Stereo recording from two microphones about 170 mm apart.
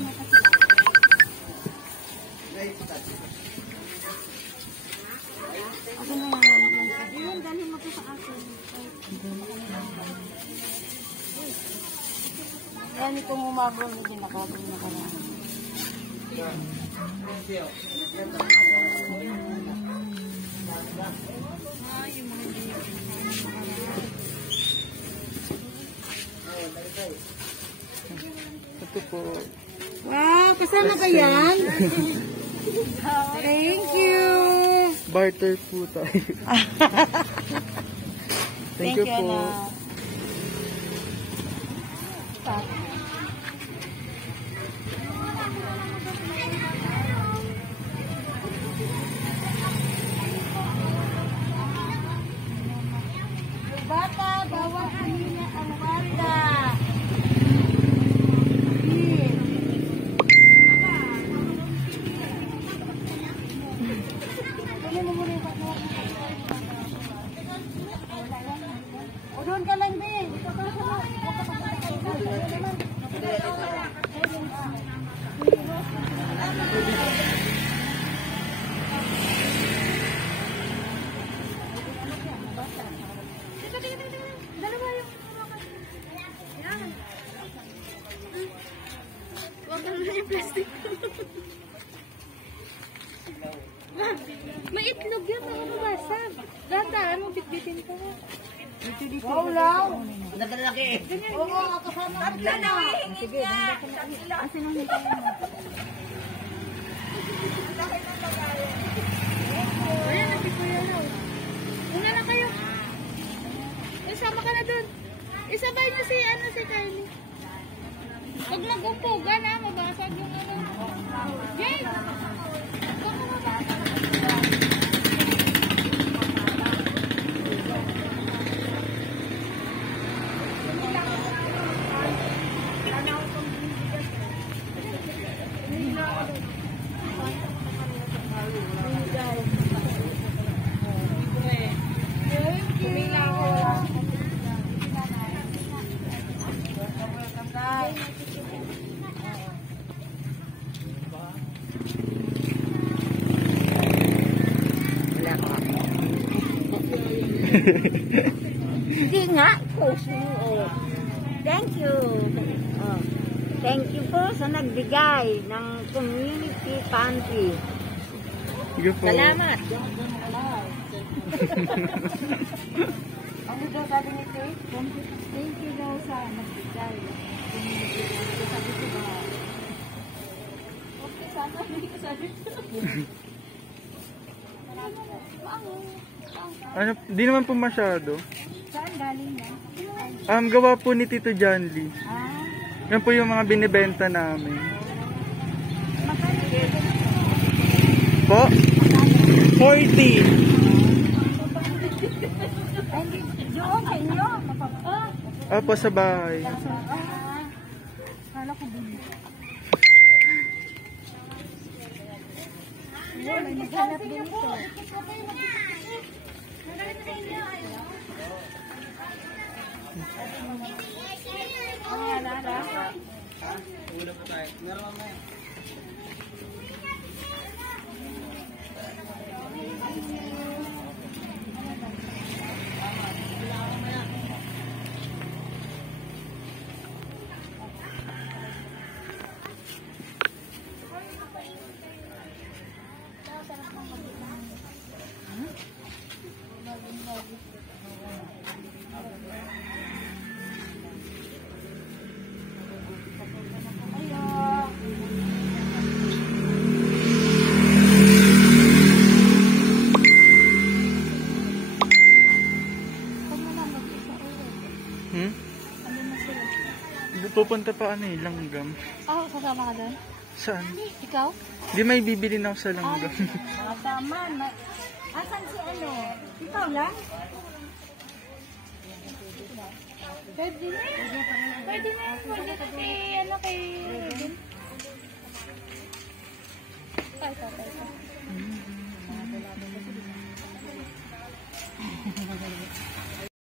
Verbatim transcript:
Ako na lang. Yun, dalhin mo to sa akin. Ayan itong umagaw na din. Nakagawin na karaan. Ah, yung mga hindi. Ito po. Wow, kasama ka yan? Thank you. Barter po tayo. Thank you po. Bata, bawal kanina ang wanda. O doon ka lang, Ben. Ito ka sa mga. Dalawa yung ayan. Huwag na yung plastic. May itlog yan, nakakabasag. Gata, anong bitbitin ko? Wow lang. Nagalaki eh. Oo, kasama. Tatla na. Sige, handa ka na. Kasi nung hindi tayo mo. Ang laki ng lagayan. Ayan, nagpikuya na. Una na kayo. Isama ka na dun. Isabay niyo si, ano, si Kylie. Huwag mag-upugan ha, mabasag yung ano. Jake! Huwag mo mabasag. Hindi nga po. Thank you. Oh. Thank you po sa nagbigay ng community pantry. Salamat. Ano daw sabi ni Kate? Thank you daw sa nagbigay. Sabi ko ba? Okay, sana hindi ko sabi ko. Ano, di naman po masyado. Saan galing yan? Um, gawa po ni Tito John Lee. Ah. Yan po yung mga binibenta namin. Po? forty. Opo, sa bahay. Kala ko bili. May naghanap din ito. Ulo po tayo. Meron mamaya. Hmm? Pupunta pa ano eh, langgam. Ah, oh, sasama ka doon? Saan? Ikaw? Di may bibili na ako sa langgam. Ah, tama. Asan si ano? Ikaw lang? Pwede na. Pwede na. Pwede na kay ano kay... Tay, tay, tay.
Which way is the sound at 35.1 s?
Centre (ahead or behind).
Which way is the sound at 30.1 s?
50° right (ahead or behind).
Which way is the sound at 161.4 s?
90° left.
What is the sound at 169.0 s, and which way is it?
Speech, 40° left (ahead or behind).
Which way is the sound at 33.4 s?
70° right (ahead or behind).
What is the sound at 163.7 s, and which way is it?
Speech, 10° left (ahead or behind).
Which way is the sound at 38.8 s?
5° left (ahead or behind).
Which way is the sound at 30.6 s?
75° right (ahead or behind).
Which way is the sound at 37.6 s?
Centre (ahead or behind).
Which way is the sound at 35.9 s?
15° left (ahead or behind).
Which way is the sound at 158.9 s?
50° left (ahead or behind).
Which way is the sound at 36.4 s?
Centre (ahead or behind).